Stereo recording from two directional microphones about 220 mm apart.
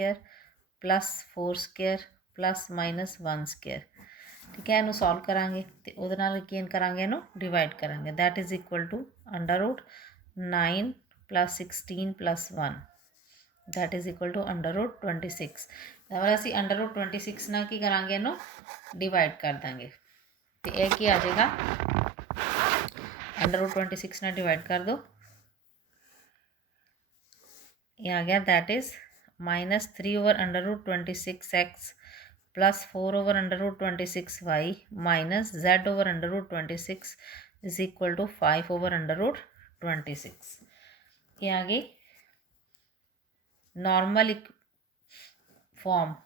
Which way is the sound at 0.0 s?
45° left (ahead or behind).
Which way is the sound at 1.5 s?
45° left (ahead or behind).